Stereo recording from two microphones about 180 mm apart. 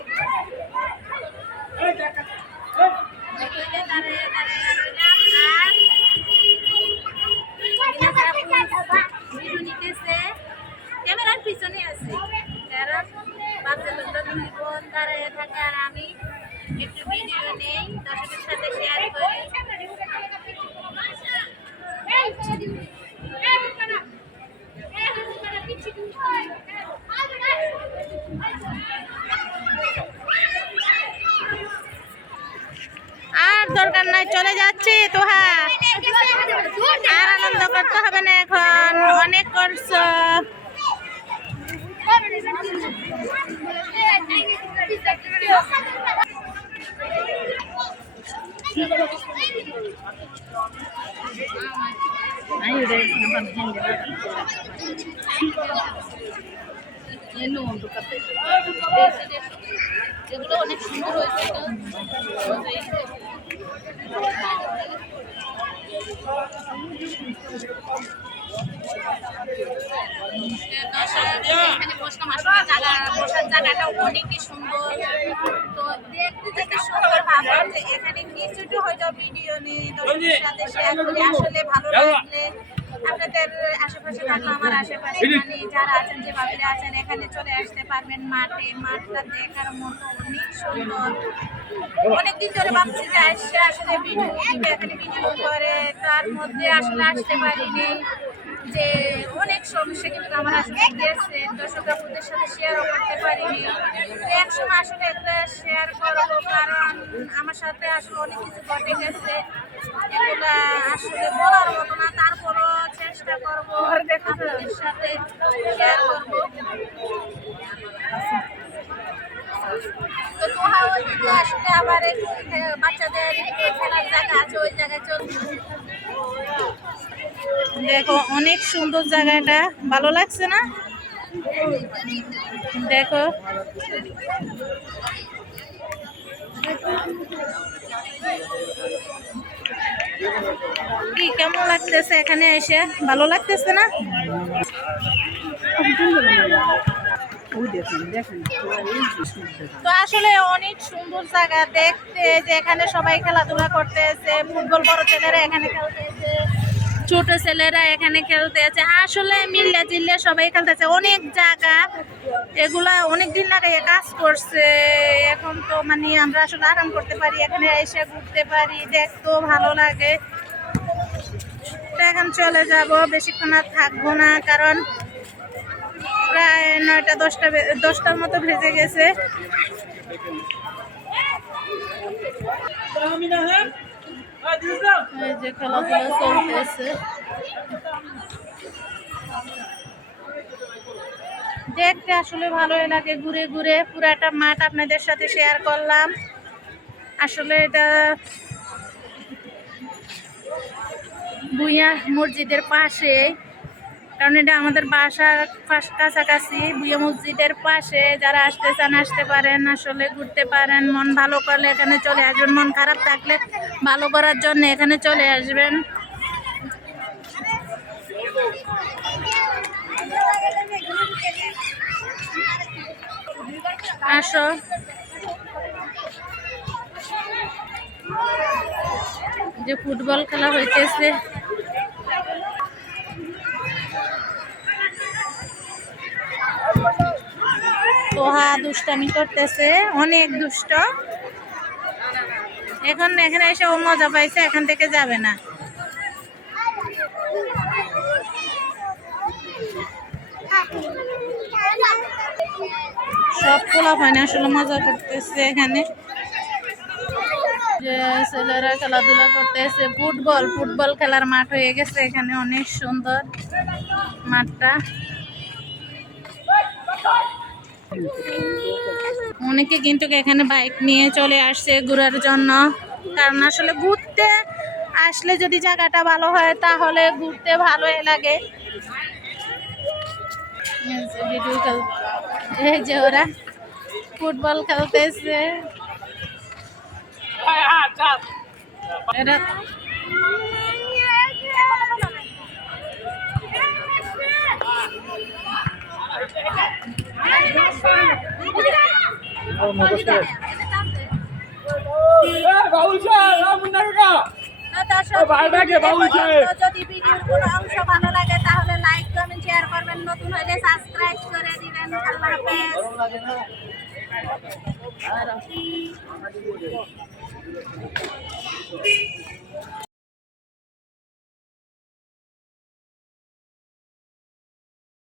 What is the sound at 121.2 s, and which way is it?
Speech, 15° right (ahead or behind).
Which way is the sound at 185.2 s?
Centre (ahead or behind).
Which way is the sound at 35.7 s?
55° right (ahead or behind).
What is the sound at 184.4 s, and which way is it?
A man's voice, 30° right (ahead or behind).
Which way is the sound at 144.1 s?
65° right (ahead or behind).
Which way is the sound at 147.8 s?
10° left (ahead or behind).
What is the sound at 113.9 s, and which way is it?
Speech, 10° left (ahead or behind).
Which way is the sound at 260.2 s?
5° right (ahead or behind).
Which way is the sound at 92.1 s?
15° right (ahead or behind).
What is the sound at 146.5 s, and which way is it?
A child's voice, 15° left (ahead or behind).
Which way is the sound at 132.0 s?
50° right (ahead or behind).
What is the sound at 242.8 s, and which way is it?
Speech, 10° right (ahead or behind).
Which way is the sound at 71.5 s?
35° right (ahead or behind).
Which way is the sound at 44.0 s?
25° left (ahead or behind).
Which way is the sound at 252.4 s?
Centre (ahead or behind).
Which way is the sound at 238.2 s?
5° right (ahead or behind).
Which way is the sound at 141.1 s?
5° right (ahead or behind).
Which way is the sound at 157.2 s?
5° right (ahead or behind).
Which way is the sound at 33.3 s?
Centre (ahead or behind).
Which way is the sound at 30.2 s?
35° right (ahead or behind).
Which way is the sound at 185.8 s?
Centre (ahead or behind).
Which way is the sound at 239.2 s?
15° right (ahead or behind).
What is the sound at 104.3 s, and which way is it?
Speech, 15° right (ahead or behind).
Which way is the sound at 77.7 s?
15° right (ahead or behind).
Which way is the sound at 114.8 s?
15° right (ahead or behind).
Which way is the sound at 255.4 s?
10° right (ahead or behind).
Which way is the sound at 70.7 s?
15° right (ahead or behind).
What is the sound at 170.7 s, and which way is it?
Run, 65° right (ahead or behind).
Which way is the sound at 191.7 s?
Centre (ahead or behind).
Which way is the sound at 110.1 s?
15° right (ahead or behind).